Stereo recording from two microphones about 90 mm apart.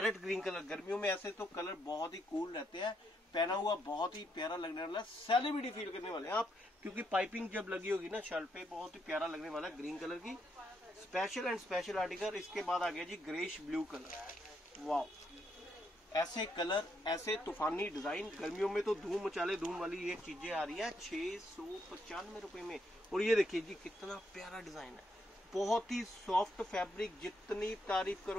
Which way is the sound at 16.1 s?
55° left (ahead or behind).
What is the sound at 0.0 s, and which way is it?
A man's voice, centre (ahead or behind).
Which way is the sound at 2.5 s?
60° left (ahead or behind).